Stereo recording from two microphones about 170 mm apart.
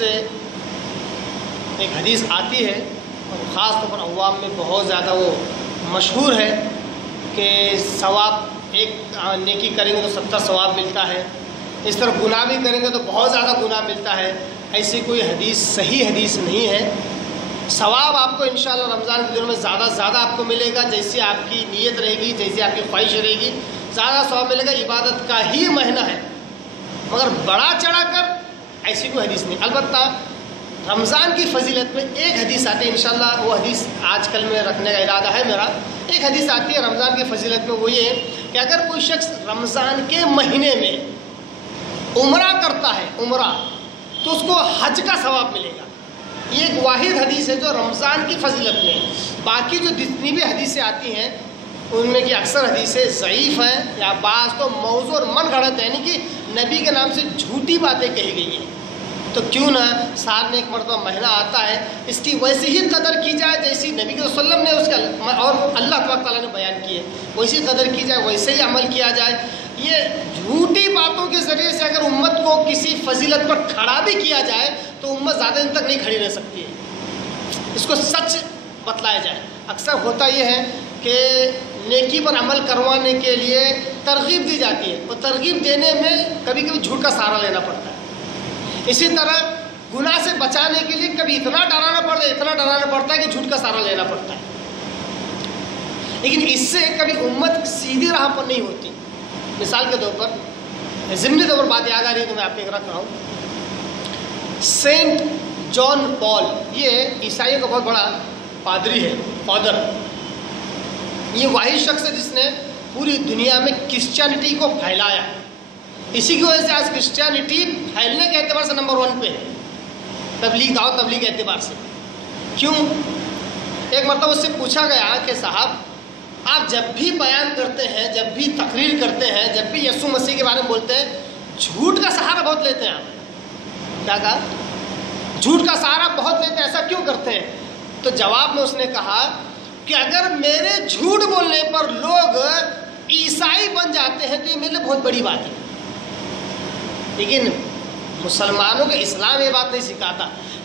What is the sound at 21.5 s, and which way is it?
A man's voice, 15° left (ahead or behind).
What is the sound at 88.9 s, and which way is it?
A woman's voice, 10° left (ahead or behind).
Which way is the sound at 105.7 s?
Centre (ahead or behind).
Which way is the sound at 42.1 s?
5° left (ahead or behind).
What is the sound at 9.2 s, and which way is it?
A man's voice, 15° left (ahead or behind).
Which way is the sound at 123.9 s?
15° left (ahead or behind).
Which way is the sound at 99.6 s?
15° left (ahead or behind).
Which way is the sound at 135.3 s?
5° left (ahead or behind).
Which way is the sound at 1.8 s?
10° left (ahead or behind).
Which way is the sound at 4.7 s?
10° left (ahead or behind).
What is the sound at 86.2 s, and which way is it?
A woman's voice, 15° left (ahead or behind).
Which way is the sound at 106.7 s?
15° left (ahead or behind).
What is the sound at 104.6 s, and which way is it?
A woman's voice, 15° left (ahead or behind).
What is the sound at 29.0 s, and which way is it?
A man's voice, 15° left (ahead or behind).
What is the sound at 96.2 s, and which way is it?
A woman's voice, 10° left (ahead or behind).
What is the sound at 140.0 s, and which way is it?
A man's voice, 5° left (ahead or behind).